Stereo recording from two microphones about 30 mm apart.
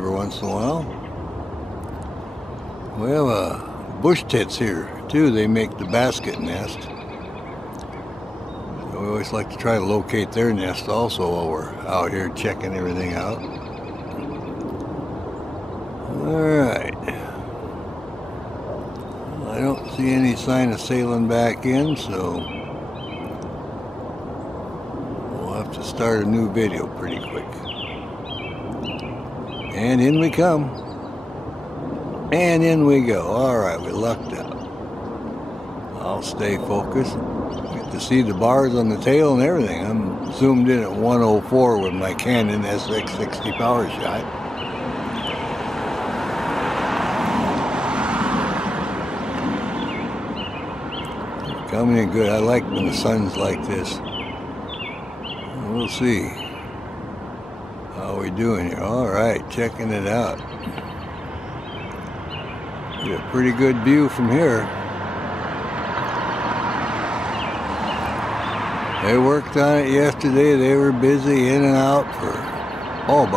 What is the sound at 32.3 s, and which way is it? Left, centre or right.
Speech, centre.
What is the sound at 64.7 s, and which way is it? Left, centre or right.
Vehicle, right.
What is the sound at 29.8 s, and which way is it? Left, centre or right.
Speech, centre.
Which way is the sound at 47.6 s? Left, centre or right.
Right.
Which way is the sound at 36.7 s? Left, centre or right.
Centre.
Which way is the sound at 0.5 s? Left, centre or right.
Centre.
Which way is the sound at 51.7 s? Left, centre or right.
Centre.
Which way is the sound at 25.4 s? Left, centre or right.
Centre.